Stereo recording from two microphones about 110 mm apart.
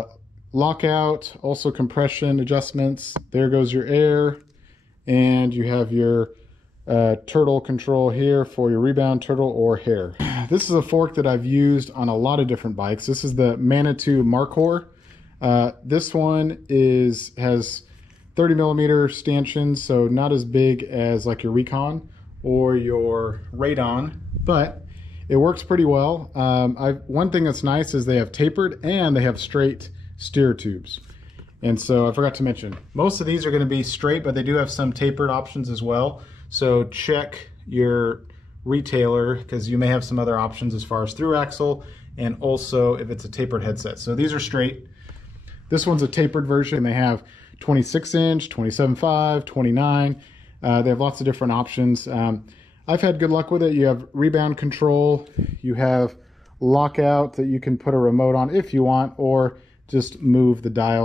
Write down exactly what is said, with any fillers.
lockout, also compression adjustments. There goes your air, and you have your uh, turtle control here for your rebound, turtle, or hair. This is a fork that I've used on a lot of different bikes. This is the Manitou Markor. Uh, this one is has thirty millimeter stanchions, so not as big as like your Recon or your Radon, but it works pretty well. Um, I've, one thing that's nice is they have tapered and they have straight steer tubes. And so I forgot to mention, most of these are going to be straight, but they do have some tapered options as well. So check your retailer, because you may have some other options as far as through axle, and also if it's a tapered headset. So these are straight. This one's a tapered version. They have twenty-six inch, twenty-seven point five, twenty-nine. Uh, they have lots of different options. Um, I've had good luck with it. You have rebound control, you have lockout that you can put a remote on if you want, or just move the dial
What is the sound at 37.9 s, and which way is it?
Speech, 15° right (ahead or behind).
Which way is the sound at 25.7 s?
20° right (ahead or behind).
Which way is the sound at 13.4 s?
20° right (ahead or behind).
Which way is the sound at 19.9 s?
20° right (ahead or behind).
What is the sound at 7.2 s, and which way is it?
Speech, 45° left (ahead or behind).